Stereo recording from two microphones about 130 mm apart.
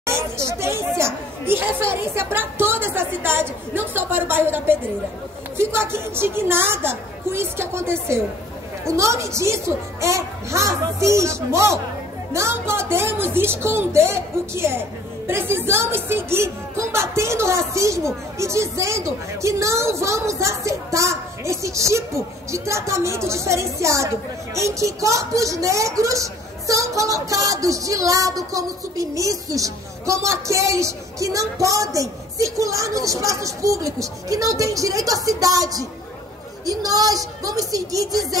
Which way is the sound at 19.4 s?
25° right (ahead or behind).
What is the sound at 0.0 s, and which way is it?
A woman's voice, 20° right (ahead or behind).